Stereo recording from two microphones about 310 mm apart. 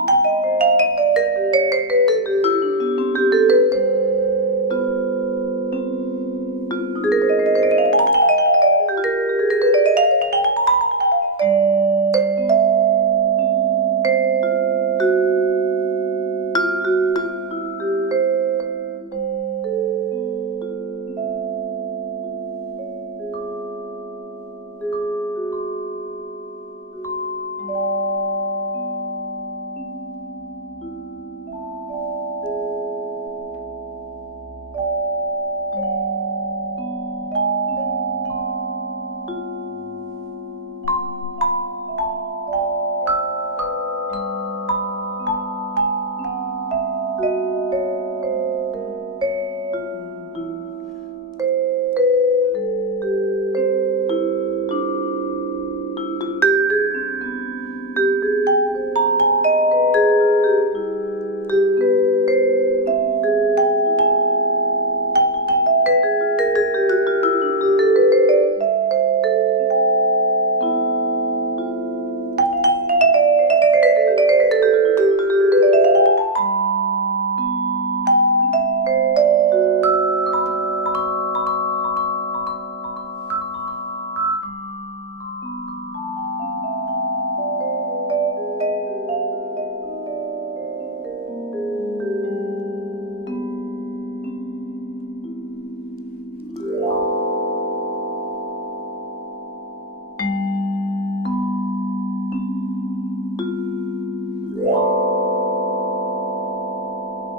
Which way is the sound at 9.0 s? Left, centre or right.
Centre.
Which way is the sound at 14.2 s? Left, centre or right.
Right.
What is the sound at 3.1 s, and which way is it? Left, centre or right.
Music, centre.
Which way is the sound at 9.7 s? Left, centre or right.
Right.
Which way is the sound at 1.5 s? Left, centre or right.
Centre.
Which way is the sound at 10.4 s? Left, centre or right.
Right.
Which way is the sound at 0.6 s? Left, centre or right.
Right.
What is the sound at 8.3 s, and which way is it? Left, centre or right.
Music, right.